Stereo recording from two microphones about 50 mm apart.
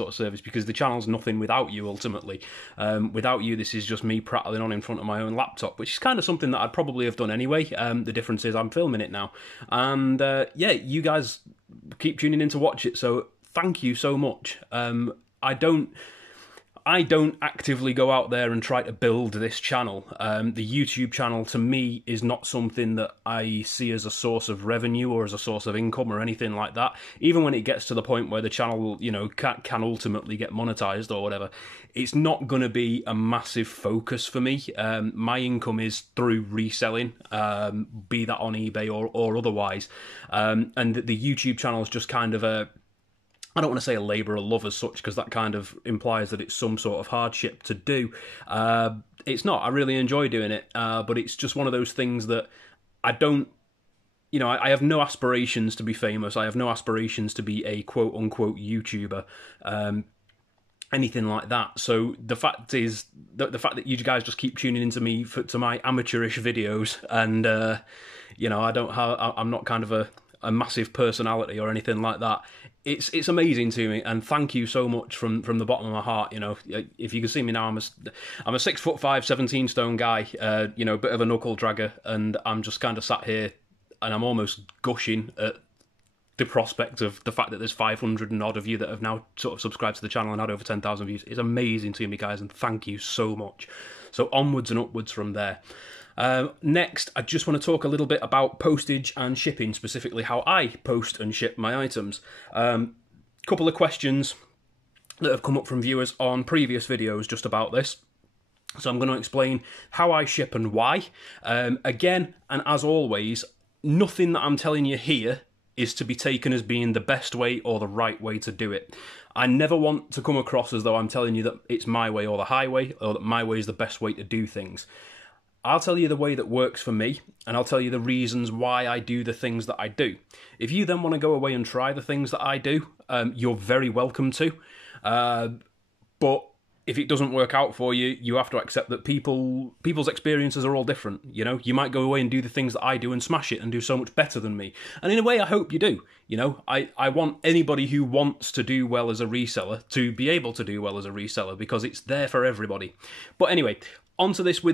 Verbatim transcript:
sort of service, because the channel's nothing without you, ultimately. Um, without you, this is just me prattling on in front of my own laptop, which is kind of something that I'd probably have done anyway. Um, the difference is I'm filming it now. And uh, yeah, you guys keep tuning in to watch it, so thank you so much. Um, I don't... I don't actively go out there and try to build this channel. Um, the YouTube channel, to me, is not something that I see as a source of revenue or as a source of income or anything like that. Even when it gets to the point where the channel, you know, can, can ultimately get monetized or whatever, it's not going to be a massive focus for me. Um, my income is through reselling, um, be that on eBay or, or otherwise. Um, and the YouTube channel is just kind of a... I don't want to say a labour of love as such, because that kind of implies that it's some sort of hardship to do. Uh, it's not. I really enjoy doing it, uh, but it's just one of those things that I don't... You know, I, I have no aspirations to be famous. I have no aspirations to be a quote-unquote YouTuber. Um, anything like that. So the fact is, the, the fact that you guys just keep tuning into me for, to my amateurish videos, and, uh, you know, I don't have... I'm not kind of a... a massive personality or anything like that. It's it's amazing to me, and thank you so much from from the bottom of my heart. You know, if you can see me now, I'm a I'm a six foot five, seventeen stone guy. Uh, you know, a bit of a knuckle dragger, and I'm just kind of sat here, and I'm almost gushing at the prospect of the fact that there's five hundred and odd of you that have now sort of subscribed to the channel and had over ten thousand views. It's amazing to me, guys, and thank you so much. So onwards and upwards from there. Um, next, I just want to talk a little bit about postage and shipping, specifically how I post and ship my items. A um, couple of questions that have come up from viewers on previous videos just about this. So I'm going to explain how I ship and why. Um, again, and as always, nothing that I'm telling you here is to be taken as being the best way or the right way to do it. I never want to come across as though I'm telling you that it's my way or the highway, or that my way is the best way to do things. I'll tell you the way that works for me, and I'll tell you the reasons why I do the things that I do. If you then want to go away and try the things that I do, um, you're very welcome to. Uh, but if it doesn't work out for you, you have to accept that people people's experiences are all different. You know, you might go away and do the things that I do and smash it and do so much better than me. And in a way, I hope you do. You know, I, I want anybody who wants to do well as a reseller to be able to do well as a reseller, because it's there for everybody. But anyway, onto this with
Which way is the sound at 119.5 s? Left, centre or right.
Left.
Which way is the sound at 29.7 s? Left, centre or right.
Centre.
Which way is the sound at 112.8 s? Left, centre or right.
Left.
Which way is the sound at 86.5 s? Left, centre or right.
Left.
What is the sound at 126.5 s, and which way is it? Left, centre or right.
Speech, left.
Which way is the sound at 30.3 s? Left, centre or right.
Left.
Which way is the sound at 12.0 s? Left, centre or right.
Left.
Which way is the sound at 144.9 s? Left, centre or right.
Centre.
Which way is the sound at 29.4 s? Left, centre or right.
Left.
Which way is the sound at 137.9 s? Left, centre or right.
Centre.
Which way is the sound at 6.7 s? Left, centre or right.
Centre.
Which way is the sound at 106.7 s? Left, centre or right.
Left.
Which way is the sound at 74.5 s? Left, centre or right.
Left.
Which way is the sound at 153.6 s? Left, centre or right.
Centre.